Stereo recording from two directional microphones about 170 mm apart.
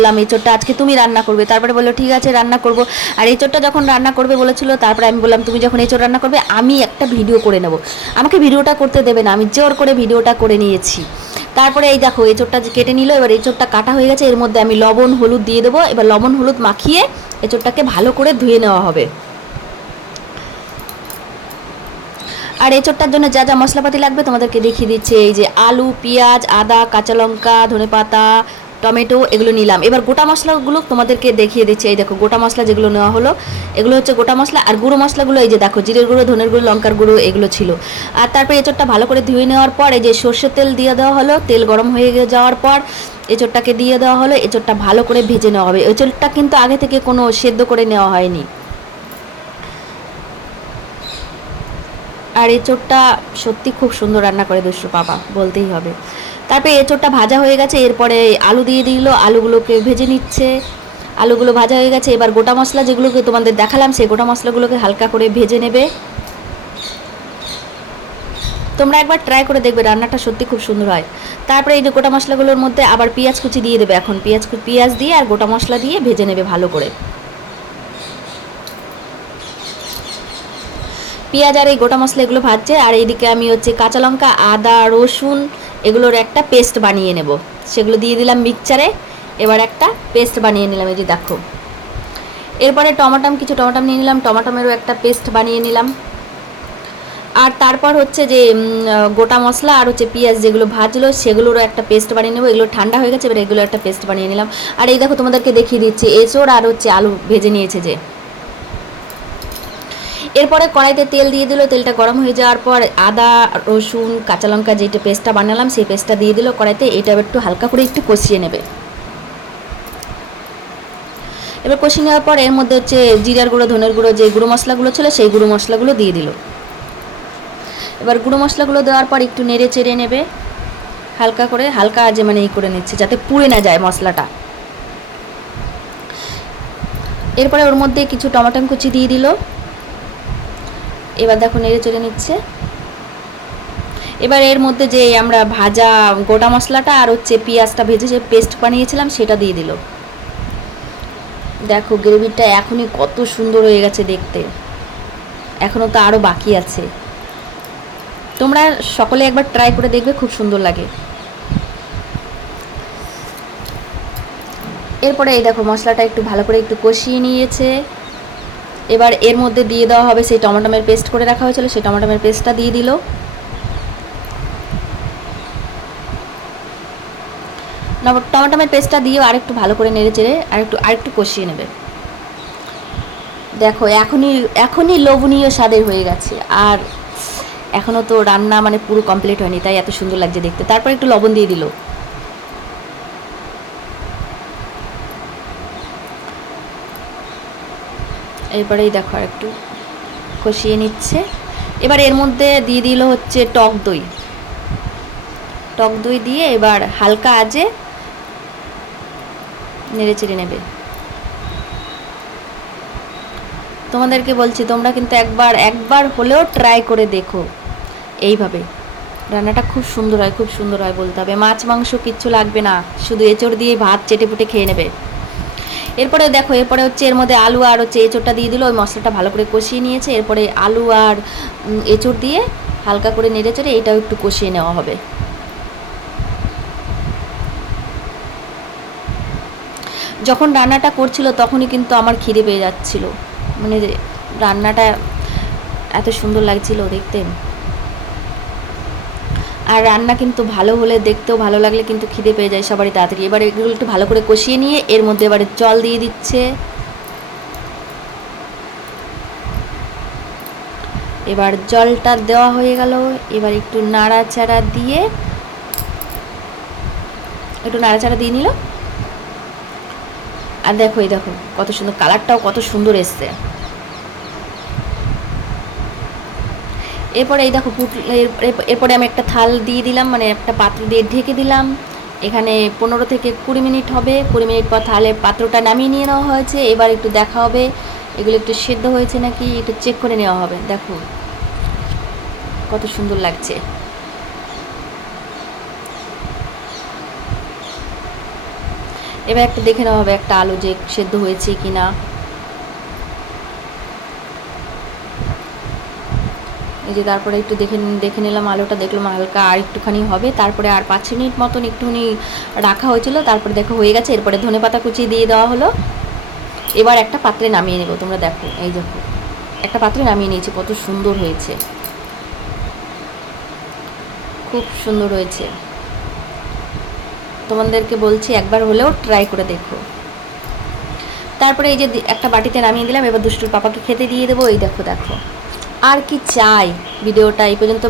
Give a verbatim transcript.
বললাম এঁচোড়টা আজকে তুমি রান্না করবে। তারপরে বললো ঠিক আছে রান্না করব। আর এঁচোড়টা যখন রান্না করবে বলেছিল, তারপরে আমি বললাম তুমি যখন এঁচোড় রান্না করবে আমি একটা ভিডিও করে নেব, আমাকে ভিডিওটা করতে দেবে না, আমি জোর করে ভিডিওটা করে নিয়েছি। তারপরে এই দেখো এঁচোড়টা কেটে নিল। এবার এঁচোড়টা কাটা হয়ে গেছে, এর মধ্যে আমি লবণ হলুদ দিয়ে দেবো। এবার লবণ হলুদ মাখিয়ে এঁচোড়টাকে ভালো করে ধুয়ে নেওয়া হবে। আর এঁচোড়টার জন্য যা যা মশলাপাতি লাগবে তোমাদেরকে দেখিয়ে দিচ্ছে। এই যে আলু, পেঁয়াজ, আদা, কাঁচা লঙ্কা, ধনেপাতা, টমেটো এগুলো নিলাম। এবার গোটা মশলাগুলো তোমাদেরকে দেখিয়ে দিচ্ছি। এই দেখো গোটা মশলা যেগুলো নেওয়া হলো এগুলো হচ্ছে গোটা মশলা। আর গুঁড়ো মশলাগুলো এই যে দেখো জিরের গুঁড়ো, ধনের গুঁড়ো, লঙ্কার গুঁড়ো এগুলো ছিল। আর তারপরে এঁচোড়টা ভালো করে ধুয়ে নেওয়ার পর এই যে সর্ষের তেল দিয়ে দেওয়া হলো। তেল গরম হয়ে যাওয়ার পর এঁচোড়টাকে দিয়ে দেওয়া হলো। এঁচোড়টা ভালো করে ভেজে নেওয়া হবে। এঁচোড়টা কিন্তু আগে থেকে কোনো সেদ্ধ করে নেওয়া হয়নি। আর এঁচোড়টা সত্যি খুব সুন্দর রান্না করে দুষ্টু পাপা, বলতেই হবে। তারপরে এঁচোড়টা ভাজা হয়ে গেছে, এরপরে আলু দিয়ে দিল, আলুগুলোকে ভেজে নিচ্ছে। আলুগুলো ভাজা হয়ে গেছে, এবার গোটা মশলা যেগুলোকে তোমাদের দেখালাম সেই গোটা মশলাগুলোকে হালকা করে ভেজে নেবে। তোমরা একবার ট্রাই করে দেখবে, রান্নাটা সত্যি খুব সুন্দর হয়। তারপরে এই যে গোটা মশলাগুলোর মধ্যে আবার পেঁয়াজ কুচি দিয়ে দেবে। এখন পেঁয়াজ পেঁয়াজ দিয়ে আর গোটা মশলা দিয়ে ভেজে নেবে ভালো করে। পেঁয়াজ আর এই গোটা মশলা এগুলো ভাজছে, আর এইদিকে আমি হচ্ছে কাঁচা লঙ্কা, আদা, রসুন এগুলোর একটা পেস্ট বানিয়ে নেব। সেগুলো দিয়ে দিলাম মিক্সচারে। এবার একটা পেস্ট বানিয়ে নিলাম, এই যে দেখো। এরপরে টমাটাম কিছু টমাটাম নিয়ে নিলাম, টমাটামেরও একটা পেস্ট বানিয়ে নিলাম। আর তারপর হচ্ছে যে গোটা মশলা আর হচ্ছে পেঁয়াজ যেগুলো ভাজলো সেগুলোরও একটা পেস্ট বানিয়ে নেবো। এগুলো ঠান্ডা হয়ে গেছে, এবার এগুলো একটা পেস্ট বানিয়ে নিলাম। আর এই দেখো তোমাদেরকে দেখিয়ে দিচ্ছি এঁচোড় আর হচ্ছে আলু ভেজে নিয়েছে যে। এরপরে কড়াইতে তেল দিয়ে দিল। তেলটা গরম হয়ে যাওয়ার পর আদা, রসুন, কাঁচা লঙ্কা যেটা পেস্টটা বানালাম সেই পেস্টটা দিয়ে দিল কড়াইতে। এটা একটু হালকা করে একটু কষিয়ে নেবে। এবার কষিয়ে নেওয়ার পর এর মধ্যে হচ্ছে জিরার গুঁড়ো, ধনের গুঁড়ো যে গুঁড়ো মশলাগুলো ছিল সেই গুঁড়ো মশলাগুলো দিয়ে দিল। এবার গুঁড়ো মশলাগুলো দেওয়ার পর একটু নেড়ে চেড়ে নেবে হালকা করে, হালকা যে মানে এই করে নিচ্ছে যাতে পুড়ে না যায় মশলাটা। এরপরে ওর মধ্যে কিছু টমেটো কুচি দিয়ে দিল। এবার দেখো নেড়ে চেড়ে নিচ্ছে। এবার এর মধ্যে যে আমরা ভাজা গোটা মশলাটা আর হচ্ছে পেঁয়াজটা ভেজে যে পেস্ট বানিয়েছিলাম সেটা দিয়ে দিল। দেখো গ্রেভিটা এখনই কত সুন্দর হয়ে গেছে দেখতে, এখনও তো আরও বাকি আছে। তোমরা সকলে একবার ট্রাই করে দেখবে, খুব সুন্দর লাগে। এরপরে এই দেখো মশলাটা একটু ভালো করে একটু কষিয়ে নিয়েছে। এবার এর মধ্যে দিয়ে দেওয়া হবে সেই টমেটোমের পেস্ট করে রাখা হয়েছিল, সেই টমেটোমের পেস্টটা দিয়ে দিল। টমেটোমের পেস্টটা দিয়েও আরেকটু ভালো করে নেড়ে চেড়ে আরেকটু আরেকটু কষিয়ে নেবে। দেখো এখনই এখনই লোভনীয় স্বাদের হয়ে গেছে, আর এখনও তো রান্না মানে পুরো কমপ্লিট হয়নি, তাই এত সুন্দর লাগছে দেখতে। তারপর একটু লবণ দিয়ে দিল। এরপরেই দেখো আর একটু কষিয়ে নিচ্ছে। এবার এর মধ্যে দিয়ে দিল হচ্ছে টক দই। টক দই দিয়ে এবার হালকা আঁচে নেড়ে চেড়ে নেবে। তোমাদেরকে বলছি তোমরা কিন্তু একবার একবার হলেও ট্রাই করে দেখো, এইভাবে রান্নাটা খুব সুন্দর হয়, খুব সুন্দর হয় বলতে হবে। মাছ মাংস কিচ্ছু লাগবে না, শুধু এঁচড় দিয়ে ভাত চেটে পুটে খেয়ে নেবে। এরপরে দেখো এরপরে হচ্ছে এর মধ্যে আলু আর হচ্ছে এঁচড়টা দিয়ে দিল। ওই মশলাটা ভালো করে কষিয়ে নিয়েছে। এরপরে আলু আর এঁচড় দিয়ে হালকা করে নেড়ে চেড়ে এইটাও একটু কষিয়ে নেওয়া হবে। যখন রান্নাটা করছিল তখনই কিন্তু আমার খিদে পেয়ে যাচ্ছিল, মানে রান্নাটা এত সুন্দর লাগছিল দেখতে। আর রান্না কিন্তু ভালো হলে দেখতেও ভালো লাগলে কিন্তু খিদে পেয়ে যায় সবারই তাড়াতাড়ি। এবার এগুলো একটু ভালো করে কষিয়ে নিয়ে এর মধ্যে এবারে জল দিয়ে দিচ্ছে। এবার জলটা দেওয়া হয়ে গেল। এবার একটু নাড়াচাড়া দিয়ে একটু নাড়াচাড়া দিয়ে নিল। আর দেখো এই দেখো কত সুন্দর কালারটাও কত সুন্দর এসছে। এরপরে এই দেখো এরপরে আমি একটা থাল দিয়ে দিলাম, মানে একটা পাত্র দিয়ে ঢেকে দিলাম। এখানে পনেরো থেকে কুড়ি মিনিট হবে। কুড়ি মিনিট পর থালে পাত্রটা নামিয়ে নিয়ে নেওয়া হয়েছে। এবার একটু দেখা হবে এগুলো একটু সেদ্ধ হয়েছে নাকি, একটু চেক করে নেওয়া হবে। দেখো কত সুন্দর লাগছে। এবার একটা দেখে নেওয়া হবে একটা আলু যে সেদ্ধ হয়েছে কিনা। এই যে তারপরে একটু দেখে দেখে নিলাম আলুটা, দেখলাম হালকা আর একটুখানি হবে। তারপরে আর পাঁচ মিনিট মতন একটুখানি রাখা হয়েছিল। তারপরে দেখো হয়ে গেছে। এরপরে ধনেপাতা কুচি দিয়ে দেওয়া হলো। এবার একটা পাত্রে নামিয়ে নেব। তোমরা দেখো এই দেখো একটা পাত্রে নামিয়ে নিয়েছি, কত সুন্দর হয়েছে, খুব সুন্দর হয়েছে। তোমাদেরকে বলছি একবার হলেও ট্রাই করে দেখো। তারপরে এই যে একটা বাটিতে নামিয়ে দিলাম। এবার দুষ্টুর পাপাকে খেতে দিয়ে দেবো। এই দেখো দেখো আর কি চাই। ভিডিওটা এই পর্যন্ত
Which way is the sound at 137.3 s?
25° right (ahead or behind).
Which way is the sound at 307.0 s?
30° right (ahead or behind).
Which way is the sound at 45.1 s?
40° right (ahead or behind).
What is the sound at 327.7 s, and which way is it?
A woman's voice, 30° right (ahead or behind).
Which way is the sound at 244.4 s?
40° right (ahead or behind).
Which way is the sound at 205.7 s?
40° right (ahead or behind).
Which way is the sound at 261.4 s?
35° right (ahead or behind).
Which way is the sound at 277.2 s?
35° right (ahead or behind).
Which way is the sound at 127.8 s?
25° right (ahead or behind).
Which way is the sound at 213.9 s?
40° right (ahead or behind).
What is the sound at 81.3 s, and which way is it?
A woman's voice, 35° right (ahead or behind).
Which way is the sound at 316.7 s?
30° right (ahead or behind).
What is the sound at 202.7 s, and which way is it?
Speech, 40° right (ahead or behind).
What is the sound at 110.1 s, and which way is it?
A woman's voice, 35° right (ahead or behind).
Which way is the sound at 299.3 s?
35° right (ahead or behind).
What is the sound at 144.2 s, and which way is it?
A woman's voice, 35° right (ahead or behind).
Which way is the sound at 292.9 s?
35° right (ahead or behind).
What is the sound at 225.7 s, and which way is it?
A woman's voice, 35° right (ahead or behind).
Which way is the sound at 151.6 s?
30° right (ahead or behind).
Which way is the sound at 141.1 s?
30° right (ahead or behind).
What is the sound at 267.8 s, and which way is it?
Speech, 40° right (ahead or behind).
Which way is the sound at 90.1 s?
30° right (ahead or behind).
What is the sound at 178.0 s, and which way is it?
A woman's voice, 40° right (ahead or behind).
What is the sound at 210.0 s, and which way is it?
Speech, 40° right (ahead or behind).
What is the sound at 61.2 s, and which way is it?
Speech, 30° right (ahead or behind).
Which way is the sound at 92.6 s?
30° right (ahead or behind).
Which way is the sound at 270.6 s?
35° right (ahead or behind).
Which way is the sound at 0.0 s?
45° right (ahead or behind).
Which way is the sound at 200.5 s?
40° right (ahead or behind).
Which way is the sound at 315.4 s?
35° right (ahead or behind).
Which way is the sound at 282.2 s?
40° right (ahead or behind).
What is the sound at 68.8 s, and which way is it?
A woman's voice, 40° right (ahead or behind).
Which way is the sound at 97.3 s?
30° right (ahead or behind).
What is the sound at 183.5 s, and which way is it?
Speech, 25° right (ahead or behind).